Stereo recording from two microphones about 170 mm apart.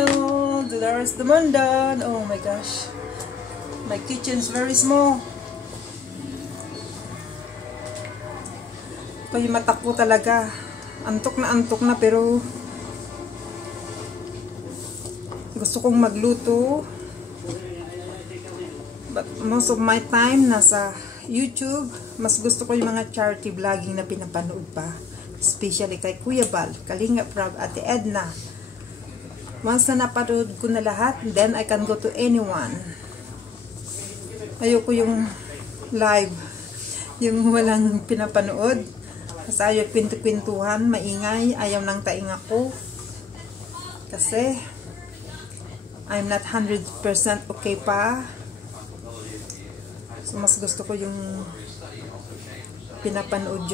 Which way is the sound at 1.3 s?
5° right (ahead or behind).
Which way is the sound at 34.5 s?
10° right (ahead or behind).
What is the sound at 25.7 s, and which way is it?
A woman's voice, 15° right (ahead or behind).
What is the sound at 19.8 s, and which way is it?
A woman's voice, 15° right (ahead or behind).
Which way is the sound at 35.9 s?
15° right (ahead or behind).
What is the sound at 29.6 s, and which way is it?
Speech, 20° right (ahead or behind).